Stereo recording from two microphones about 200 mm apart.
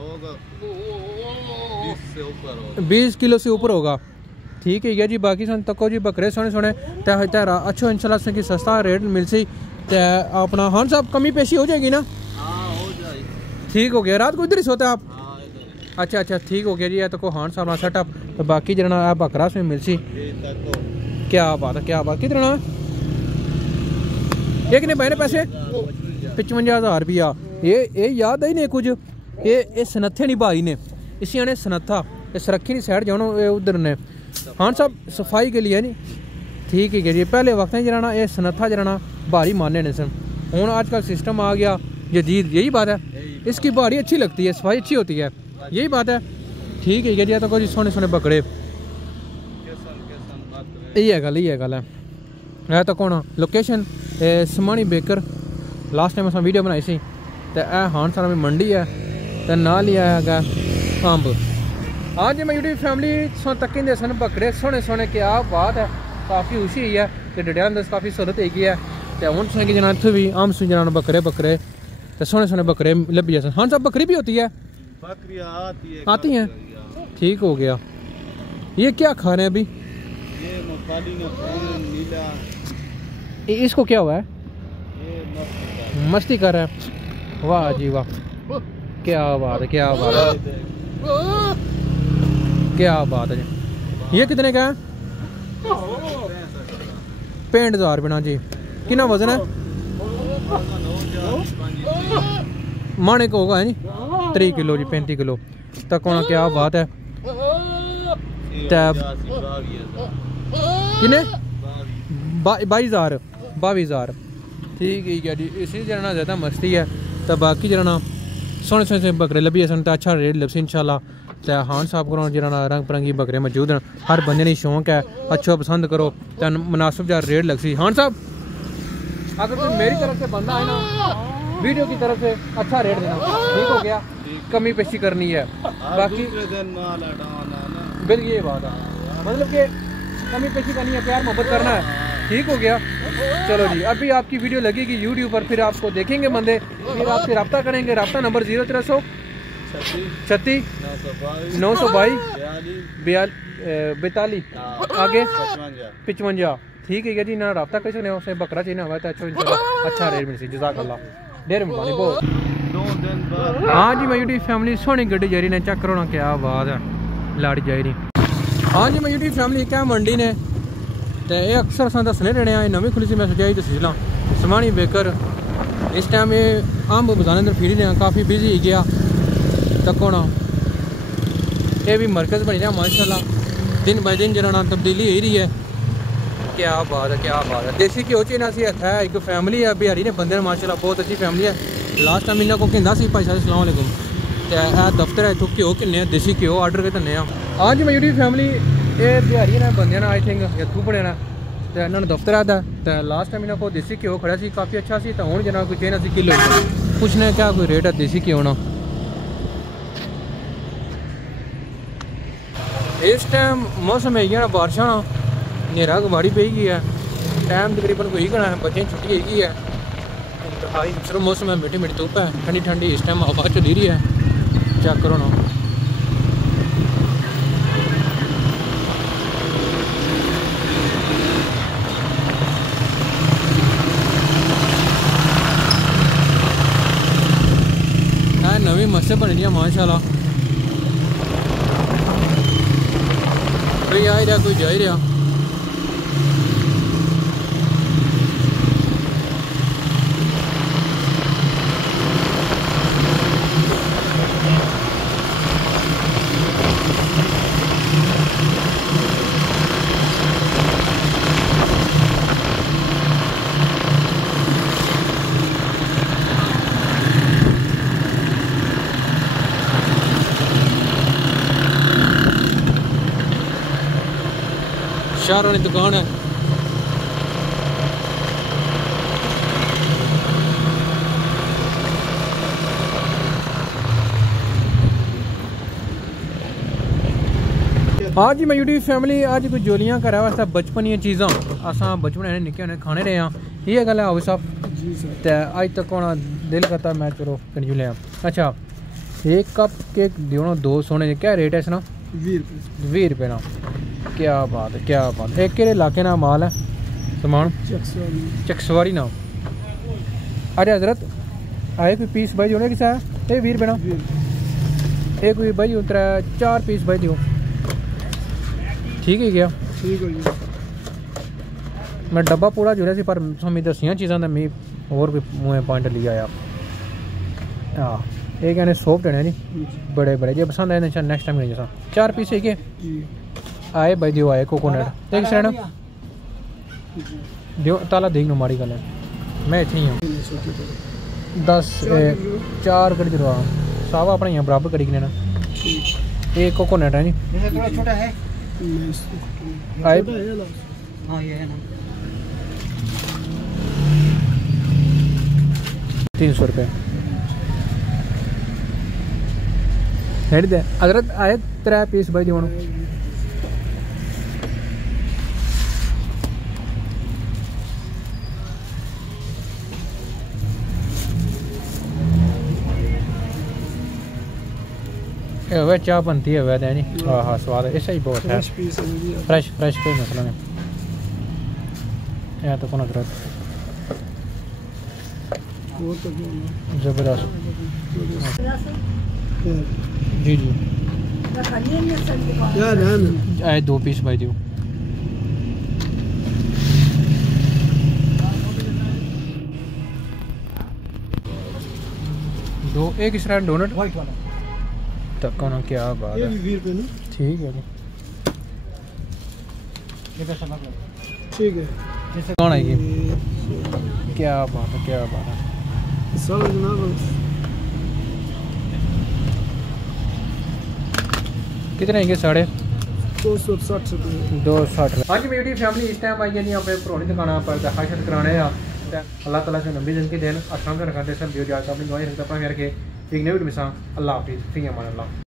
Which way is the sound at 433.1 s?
10° right (ahead or behind).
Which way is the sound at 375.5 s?
Centre (ahead or behind).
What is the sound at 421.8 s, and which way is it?
Speech, centre (ahead or behind).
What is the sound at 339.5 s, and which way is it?
Speech, 15° left (ahead or behind).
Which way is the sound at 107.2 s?
40° right (ahead or behind).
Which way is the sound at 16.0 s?
10° left (ahead or behind).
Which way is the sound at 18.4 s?
Centre (ahead or behind).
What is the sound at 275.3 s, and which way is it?
Speech, 25° left (ahead or behind).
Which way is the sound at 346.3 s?
Centre (ahead or behind).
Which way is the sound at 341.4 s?
15° left (ahead or behind).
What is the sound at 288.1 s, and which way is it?
Speech, 10° left (ahead or behind).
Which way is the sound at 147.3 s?
10° right (ahead or behind).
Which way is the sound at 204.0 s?
10° left (ahead or behind).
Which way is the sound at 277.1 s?
Centre (ahead or behind).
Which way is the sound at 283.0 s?
Centre (ahead or behind).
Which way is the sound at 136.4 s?
25° right (ahead or behind).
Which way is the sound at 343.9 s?
10° left (ahead or behind).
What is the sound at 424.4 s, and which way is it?
Speech, 10° right (ahead or behind).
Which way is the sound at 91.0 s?
5° right (ahead or behind).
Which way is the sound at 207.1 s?
15° right (ahead or behind).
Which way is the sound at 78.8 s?
15° left (ahead or behind).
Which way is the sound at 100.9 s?
40° right (ahead or behind).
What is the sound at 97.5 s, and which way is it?
Speech, 15° left (ahead or behind).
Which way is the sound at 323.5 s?
10° left (ahead or behind).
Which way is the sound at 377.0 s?
15° right (ahead or behind).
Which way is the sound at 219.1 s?
15° left (ahead or behind).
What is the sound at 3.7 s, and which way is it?
Speech, 5° left (ahead or behind).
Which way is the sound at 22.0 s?
25° left (ahead or behind).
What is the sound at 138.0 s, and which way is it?
Speech, 15° right (ahead or behind).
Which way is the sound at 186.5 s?
10° left (ahead or behind).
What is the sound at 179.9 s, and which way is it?
Speech, 25° left (ahead or behind).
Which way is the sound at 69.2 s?
20° right (ahead or behind).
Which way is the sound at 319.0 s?
20° right (ahead or behind).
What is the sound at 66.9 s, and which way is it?
Speech, 10° right (ahead or behind).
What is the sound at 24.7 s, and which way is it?
Speech, 10° left (ahead or behind).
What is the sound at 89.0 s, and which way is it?
Speech, centre (ahead or behind).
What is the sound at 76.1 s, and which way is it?
A man's voice, 20° left (ahead or behind).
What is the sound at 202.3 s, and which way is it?
Speech, 10° right (ahead or behind).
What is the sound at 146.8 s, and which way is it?
Speech, 25° right (ahead or behind).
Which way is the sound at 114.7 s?
10° left (ahead or behind).